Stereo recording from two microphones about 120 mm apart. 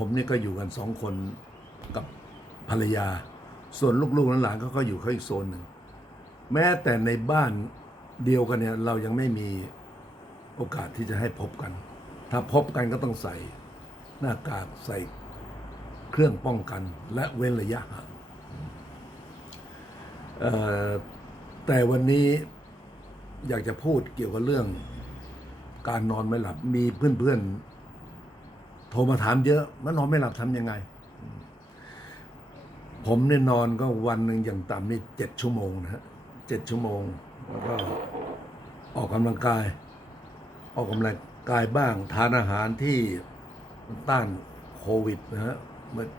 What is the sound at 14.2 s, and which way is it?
Speech, 25° left (ahead or behind).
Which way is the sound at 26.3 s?
35° left (ahead or behind).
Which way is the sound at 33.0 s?
40° left (ahead or behind).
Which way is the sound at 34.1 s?
20° left (ahead or behind).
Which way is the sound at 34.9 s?
45° left (ahead or behind).